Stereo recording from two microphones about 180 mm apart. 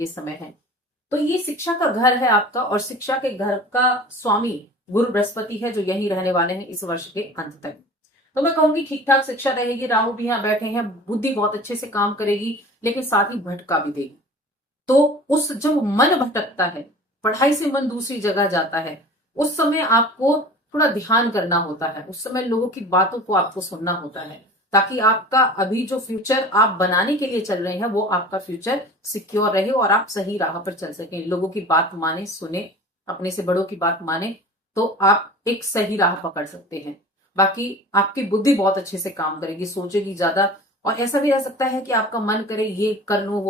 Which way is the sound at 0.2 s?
15° left (ahead or behind).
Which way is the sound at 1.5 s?
15° left (ahead or behind).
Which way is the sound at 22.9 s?
15° left (ahead or behind).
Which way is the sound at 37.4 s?
15° left (ahead or behind).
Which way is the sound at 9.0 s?
15° left (ahead or behind).